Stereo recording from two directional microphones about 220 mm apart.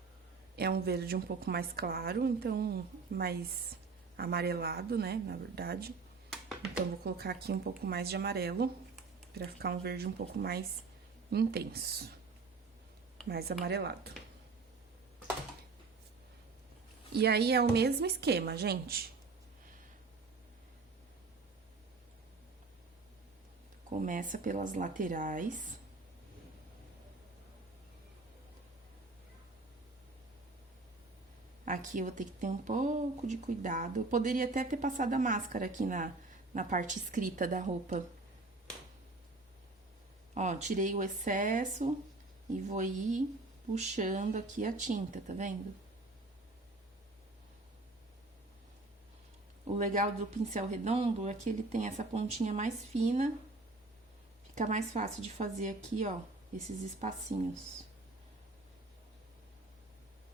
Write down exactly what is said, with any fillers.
É um verde um pouco mais claro, então, mais amarelado, né, na verdade. Então, vou colocar aqui um pouco mais de amarelo, pra ficar um verde um pouco mais intenso, mais amarelado. E aí, é o mesmo esquema, gente. Começa pelas laterais. Aqui eu vou ter que ter um pouco de cuidado. Eu poderia até ter passado a máscara aqui na, na parte escrita da roupa. Ó, tirei o excesso e vou ir puxando aqui a tinta, tá vendo? O legal do pincel redondo é que ele tem essa pontinha mais fina. Fica mais fácil de fazer aqui, ó, esses espacinhos.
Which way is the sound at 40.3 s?
30° right (ahead or behind).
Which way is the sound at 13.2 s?
45° right (ahead or behind).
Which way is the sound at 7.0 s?
45° right (ahead or behind).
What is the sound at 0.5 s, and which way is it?
A woman's voice, 45° right (ahead or behind).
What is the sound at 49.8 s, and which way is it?
Speech, 35° right (ahead or behind).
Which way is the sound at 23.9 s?
35° right (ahead or behind).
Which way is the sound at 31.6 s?
35° right (ahead or behind).